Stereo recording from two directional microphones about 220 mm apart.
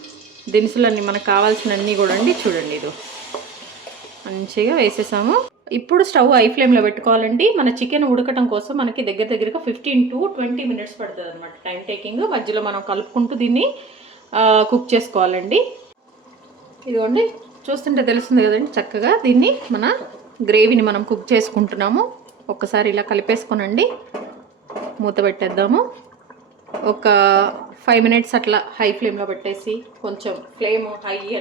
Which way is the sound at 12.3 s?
20° right (ahead or behind).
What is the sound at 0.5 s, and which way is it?
Speech, 45° right (ahead or behind).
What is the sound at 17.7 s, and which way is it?
Speech, 45° right (ahead or behind).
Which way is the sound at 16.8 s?
20° right (ahead or behind).